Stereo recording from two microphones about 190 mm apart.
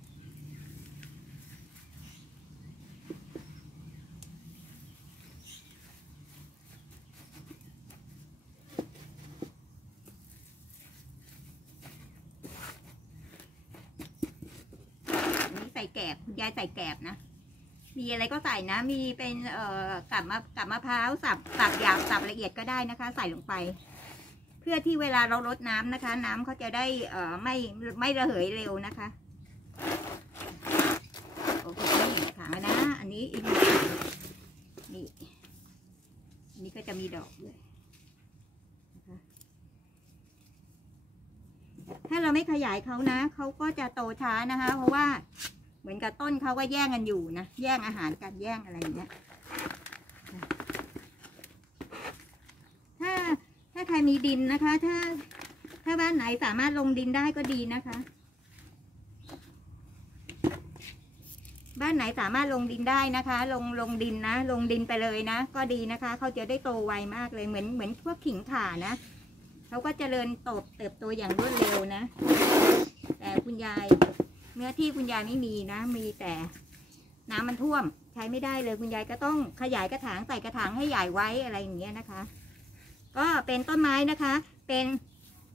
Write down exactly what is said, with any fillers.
ใส่แกบคุณยายใส่แกบนะมีอะไรก็ใส่นะมีเป็นเอ่อกับมะกับมะพร้าวสับสับหยาบสับละเอียดก็ได้นะคะใส่ลงไปเพื่อที่เวลาเราลดน้ำนะคะน้ำเขาจะได้เอ่อไม่ไม่ระเหยเร็วนะคะโอเคนี่ค่ะนะอันนี้อีกนี่อันนี้ก็จะมีดอกด้วยนะคะถ้าเราไม่ขยายเขานะเขาก็จะโตช้านะคะเพราะว่าเหมือนกับต้นเขาก็แย่งกันอยู่นะแย่งอาหารกันแย่งอะไรอย่างเงี้ยถ้าถ้าใครมีดินนะคะถ้าถ้าบ้านไหนสามารถลงดินได้ก็ดีนะคะบ้านไหนสามารถลงดินได้นะคะลงลงดินนะลงดินไปเลยนะก็ดีนะคะเขาจะได้โตไวมากเลยเหมือนเหมือนพวกขิงข่านะเขาก็เจริญโตเติบโตอย่างรวดเร็วนะแต่คุณยายเนื้อที่คุณยายไม่มีนะมีแต่น้ำมันท่วมใช้ไม่ได้เลยคุณยายก็ต้องขยายกระถางใส่กระถางให้ใหญ่ไว้อะไรอย่างเงี้ยนะคะก็เป็นต้นไม้นะคะเป็น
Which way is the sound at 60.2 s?
10° right (ahead or behind).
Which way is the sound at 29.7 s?
10° left (ahead or behind).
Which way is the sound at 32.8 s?
5° left (ahead or behind).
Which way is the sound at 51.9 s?
Centre (ahead or behind).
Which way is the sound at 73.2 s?
Centre (ahead or behind).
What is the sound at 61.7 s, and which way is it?
Speech, 5° left (ahead or behind).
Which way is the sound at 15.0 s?
5° left (ahead or behind).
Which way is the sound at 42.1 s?
Centre (ahead or behind).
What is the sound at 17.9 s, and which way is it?
A woman's voice, 5° left (ahead or behind).